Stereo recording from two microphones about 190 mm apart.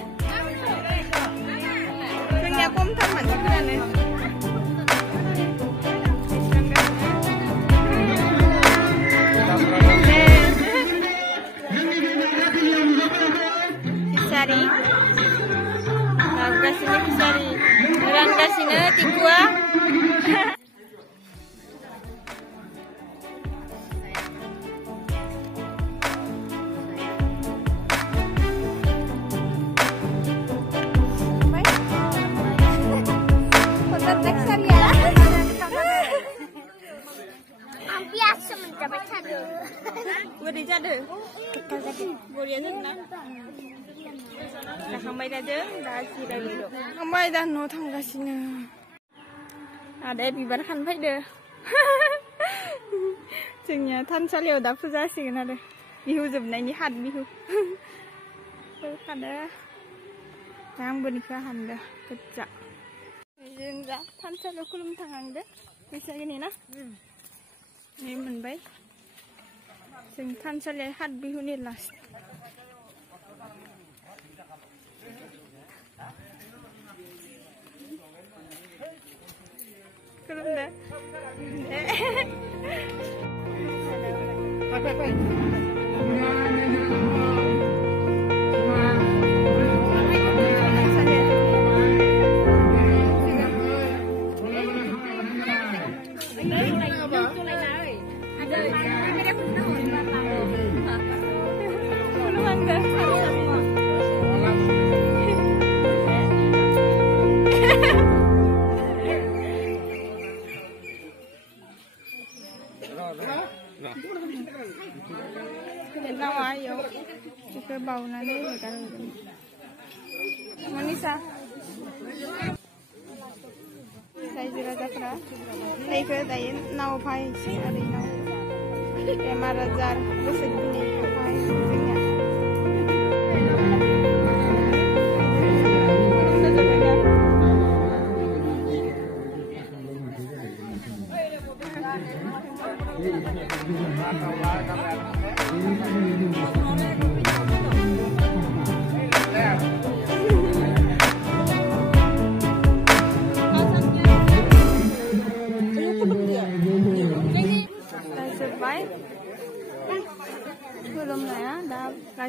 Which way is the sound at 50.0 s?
10° left (ahead or behind).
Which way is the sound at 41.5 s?
Centre (ahead or behind).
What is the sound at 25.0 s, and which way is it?
Music, centre (ahead or behind).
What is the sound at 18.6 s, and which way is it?
Speech, centre (ahead or behind).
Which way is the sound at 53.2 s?
35° left (ahead or behind).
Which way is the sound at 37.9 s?
Centre (ahead or behind).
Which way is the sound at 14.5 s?
30° right (ahead or behind).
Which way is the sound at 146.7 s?
Centre (ahead or behind).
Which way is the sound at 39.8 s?
5° right (ahead or behind).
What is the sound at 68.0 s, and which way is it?
Speech, centre (ahead or behind).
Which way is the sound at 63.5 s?
5° right (ahead or behind).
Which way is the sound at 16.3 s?
5° right (ahead or behind).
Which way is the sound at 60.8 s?
10° left (ahead or behind).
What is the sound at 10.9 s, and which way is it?
Music, 45° right (ahead or behind).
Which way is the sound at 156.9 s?
25° right (ahead or behind).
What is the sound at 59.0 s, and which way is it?
Speech, 10° left (ahead or behind).